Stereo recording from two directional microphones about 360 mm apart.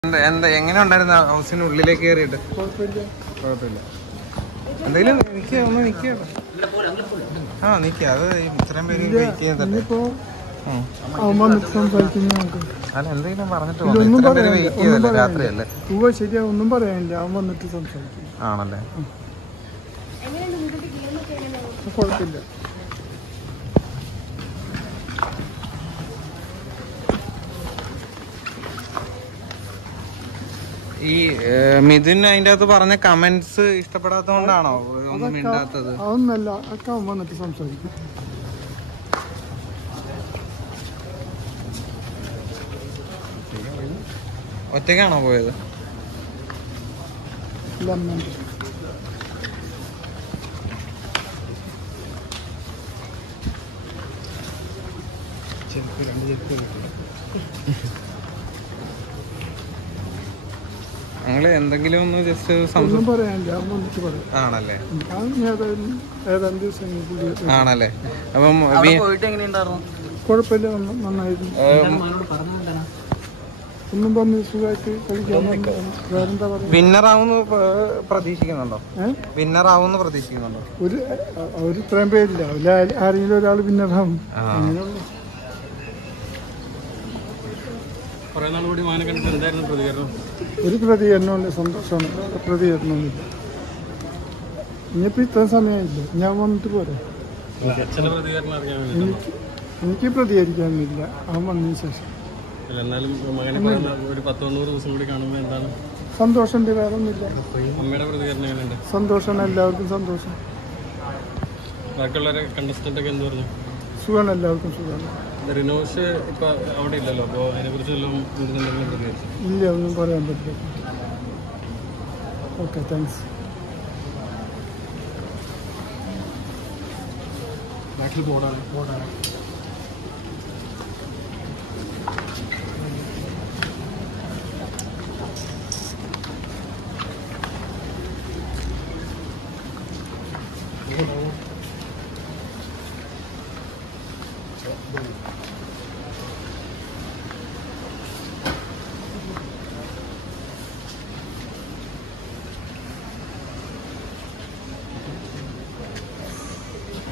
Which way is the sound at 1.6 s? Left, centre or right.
Right.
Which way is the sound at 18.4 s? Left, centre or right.
Centre.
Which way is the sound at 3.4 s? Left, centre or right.
Right.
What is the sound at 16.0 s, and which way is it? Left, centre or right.
Speech, centre.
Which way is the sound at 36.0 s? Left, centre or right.
Centre.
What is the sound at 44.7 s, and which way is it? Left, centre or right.
Speech, right.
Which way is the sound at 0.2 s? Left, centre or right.
Centre.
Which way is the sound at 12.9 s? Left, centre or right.
Centre.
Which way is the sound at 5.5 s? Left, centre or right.
Right.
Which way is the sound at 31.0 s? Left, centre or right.
Right.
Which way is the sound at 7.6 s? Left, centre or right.
Right.